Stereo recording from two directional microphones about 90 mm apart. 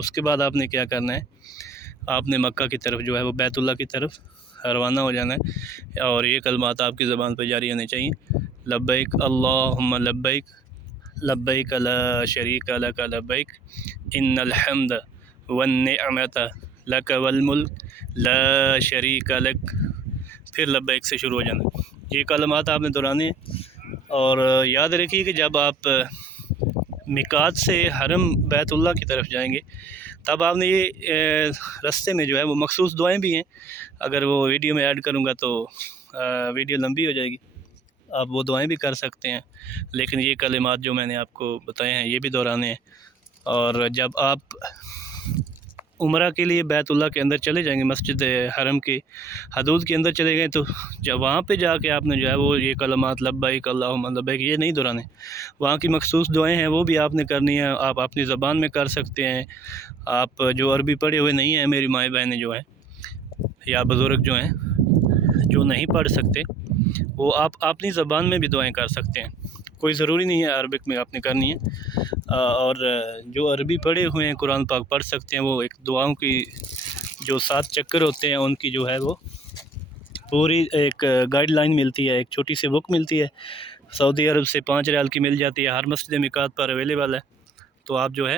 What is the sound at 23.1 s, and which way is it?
Speech, 65° left (ahead or behind).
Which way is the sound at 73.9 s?
55° left (ahead or behind).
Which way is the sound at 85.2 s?
20° right (ahead or behind).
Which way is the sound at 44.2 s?
45° left (ahead or behind).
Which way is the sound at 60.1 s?
45° left (ahead or behind).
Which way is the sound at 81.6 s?
90° left.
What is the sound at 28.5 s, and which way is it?
Speech, 40° left (ahead or behind).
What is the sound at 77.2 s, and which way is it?
Speech, 55° left (ahead or behind).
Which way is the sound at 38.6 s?
40° left (ahead or behind).